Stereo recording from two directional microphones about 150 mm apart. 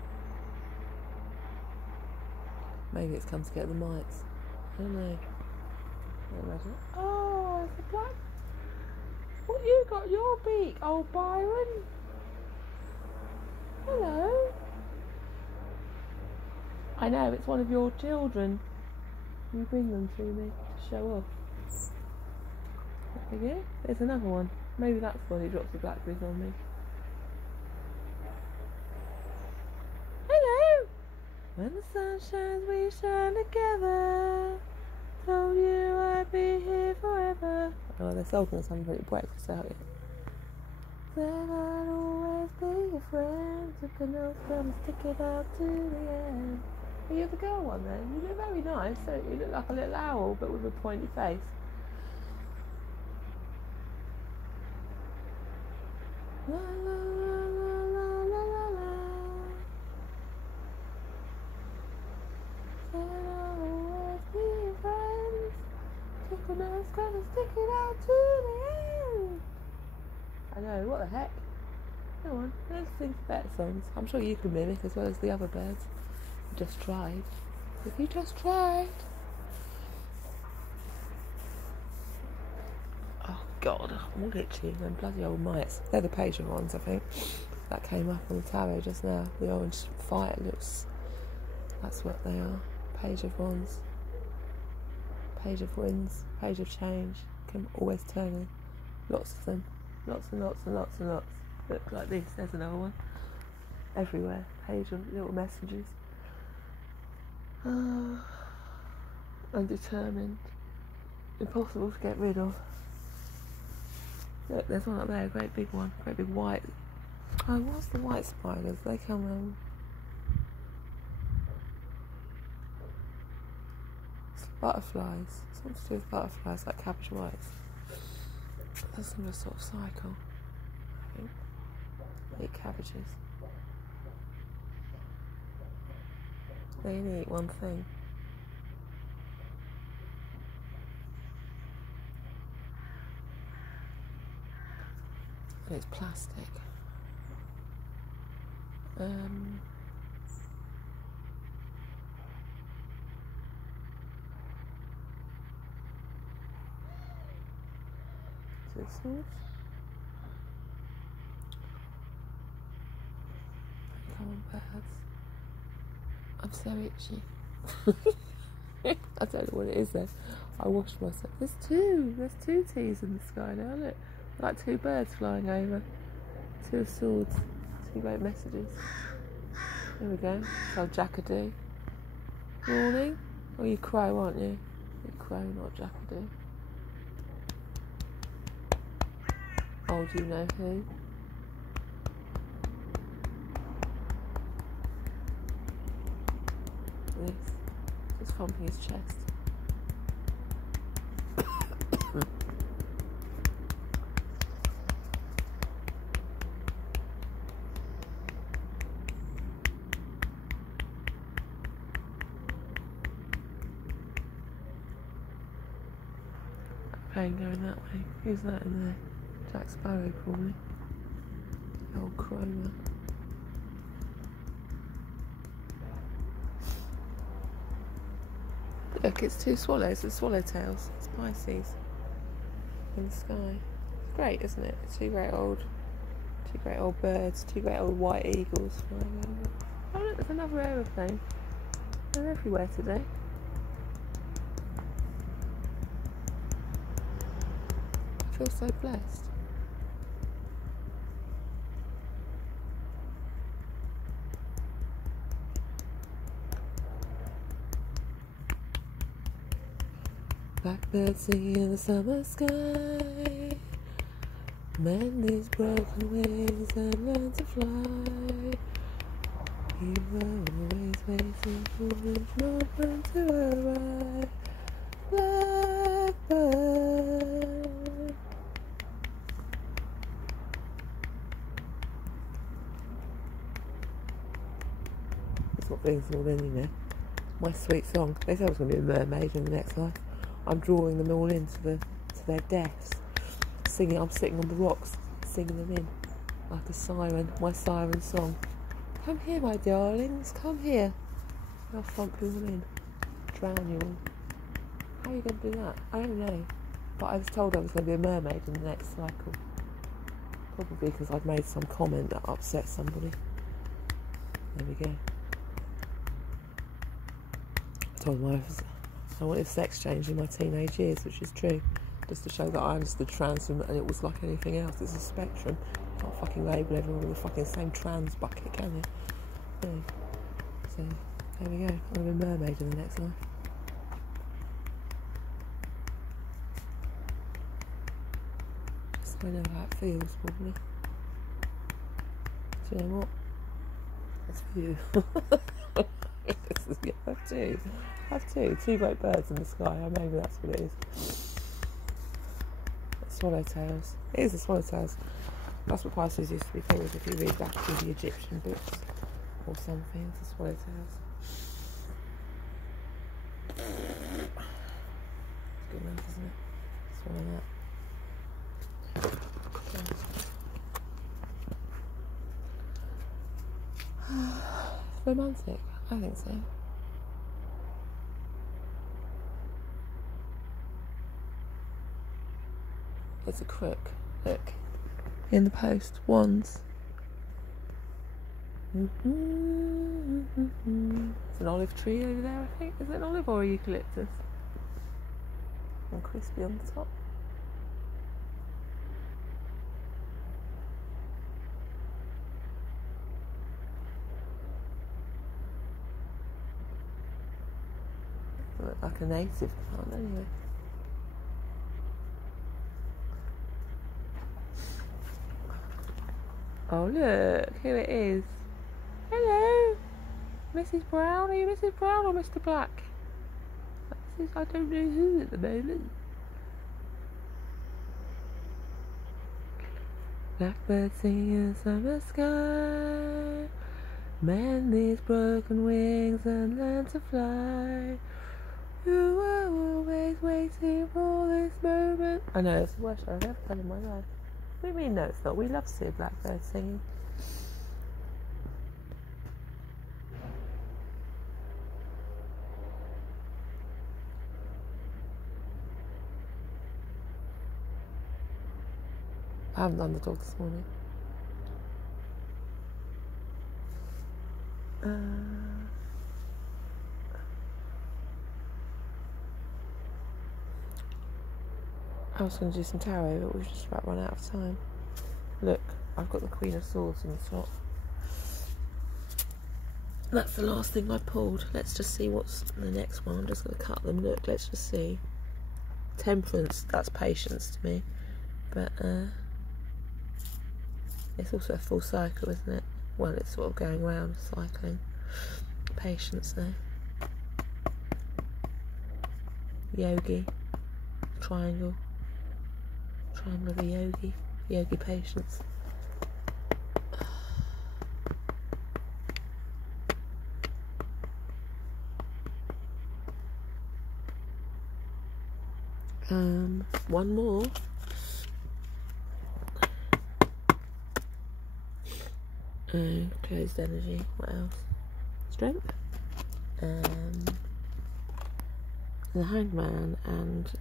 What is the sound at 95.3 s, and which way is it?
Speech, 20° right (ahead or behind).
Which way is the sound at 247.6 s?
35° left (ahead or behind).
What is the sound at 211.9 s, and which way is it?
Finger snapping, 15° left (ahead or behind).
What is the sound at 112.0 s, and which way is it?
Speech, 20° right (ahead or behind).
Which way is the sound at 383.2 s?
15° right (ahead or behind).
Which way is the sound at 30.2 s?
Centre (ahead or behind).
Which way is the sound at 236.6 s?
Centre (ahead or behind).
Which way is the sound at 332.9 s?
20° left (ahead or behind).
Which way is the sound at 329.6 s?
20° left (ahead or behind).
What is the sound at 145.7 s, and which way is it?
Speech, 25° right (ahead or behind).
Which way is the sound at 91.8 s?
20° right (ahead or behind).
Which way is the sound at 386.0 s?
5° right (ahead or behind).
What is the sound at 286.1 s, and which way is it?
Speech, 20° left (ahead or behind).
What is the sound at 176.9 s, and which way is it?
Speech, 30° right (ahead or behind).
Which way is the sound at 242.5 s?
20° right (ahead or behind).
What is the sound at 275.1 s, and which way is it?
Humming, 20° right (ahead or behind).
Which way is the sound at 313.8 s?
20° left (ahead or behind).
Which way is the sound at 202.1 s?
30° left (ahead or behind).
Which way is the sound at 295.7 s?
25° left (ahead or behind).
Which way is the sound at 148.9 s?
30° right (ahead or behind).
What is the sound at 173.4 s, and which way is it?
Speech, 5° right (ahead or behind).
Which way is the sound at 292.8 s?
25° left (ahead or behind).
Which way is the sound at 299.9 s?
5° right (ahead or behind).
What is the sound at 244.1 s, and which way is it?
Music, 20° left (ahead or behind).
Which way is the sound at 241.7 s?
Centre (ahead or behind).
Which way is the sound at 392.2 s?
10° right (ahead or behind).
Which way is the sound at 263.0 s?
25° left (ahead or behind).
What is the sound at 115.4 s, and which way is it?
Speech, 10° left (ahead or behind).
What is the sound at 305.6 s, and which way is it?
Speech, 10° right (ahead or behind).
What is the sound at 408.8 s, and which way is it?
Speech, 20° right (ahead or behind).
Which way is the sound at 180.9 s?
10° right (ahead or behind).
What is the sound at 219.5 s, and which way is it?
Speech, 15° left (ahead or behind).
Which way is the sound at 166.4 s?
25° right (ahead or behind).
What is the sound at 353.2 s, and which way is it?
Speech, 20° right (ahead or behind).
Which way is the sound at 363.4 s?
10° right (ahead or behind).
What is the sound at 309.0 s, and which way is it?
Speech, 20° left (ahead or behind).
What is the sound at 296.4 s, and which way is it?
Speech, 10° right (ahead or behind).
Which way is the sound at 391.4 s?
15° right (ahead or behind).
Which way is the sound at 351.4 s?
15° left (ahead or behind).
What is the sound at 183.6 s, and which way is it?
Speech, 10° right (ahead or behind).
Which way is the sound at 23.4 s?
Centre (ahead or behind).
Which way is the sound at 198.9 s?
20° left (ahead or behind).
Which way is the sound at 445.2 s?
10° left (ahead or behind).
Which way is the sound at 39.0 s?
30° right (ahead or behind).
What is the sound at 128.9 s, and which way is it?
Speech, 25° right (ahead or behind).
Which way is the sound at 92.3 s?
20° right (ahead or behind).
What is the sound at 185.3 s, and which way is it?
Speech, 10° right (ahead or behind).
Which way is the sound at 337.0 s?
20° left (ahead or behind).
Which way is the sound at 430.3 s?
5° right (ahead or behind).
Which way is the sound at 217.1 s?
Centre (ahead or behind).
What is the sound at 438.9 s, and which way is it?
Female singing, 5° right (ahead or behind).